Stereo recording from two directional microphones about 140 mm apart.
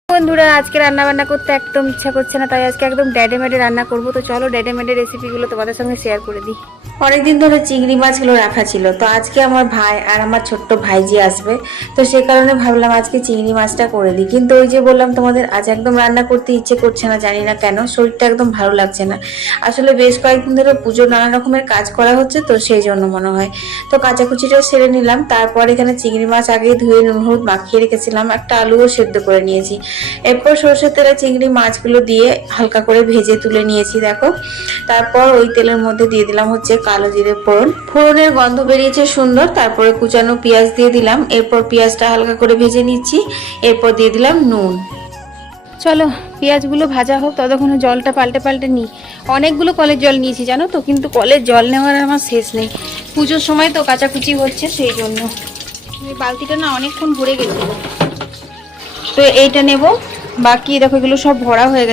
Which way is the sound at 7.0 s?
40° right (ahead or behind).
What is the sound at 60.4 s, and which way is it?
A woman's voice, centre (ahead or behind).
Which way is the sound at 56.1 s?
5° right (ahead or behind).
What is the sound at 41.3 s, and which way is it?
A woman's voice, 45° right (ahead or behind).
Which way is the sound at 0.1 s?
10° right (ahead or behind).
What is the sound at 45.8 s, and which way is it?
A woman's voice, centre (ahead or behind).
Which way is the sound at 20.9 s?
40° right (ahead or behind).